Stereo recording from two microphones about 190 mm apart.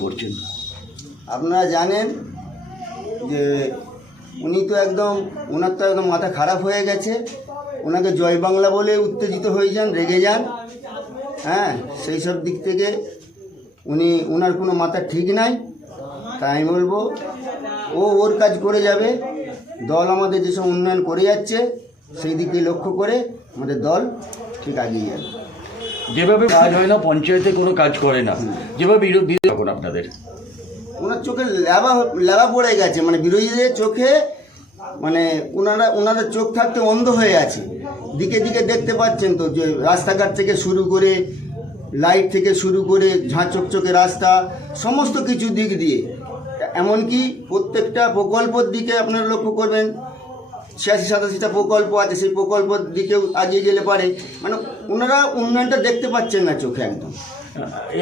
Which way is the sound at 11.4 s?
15° left (ahead or behind).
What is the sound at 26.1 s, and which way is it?
A man's voice, 70° left (ahead or behind).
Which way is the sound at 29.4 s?
65° left (ahead or behind).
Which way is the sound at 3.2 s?
20° left (ahead or behind).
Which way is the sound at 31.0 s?
15° left (ahead or behind).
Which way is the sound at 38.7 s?
15° left (ahead or behind).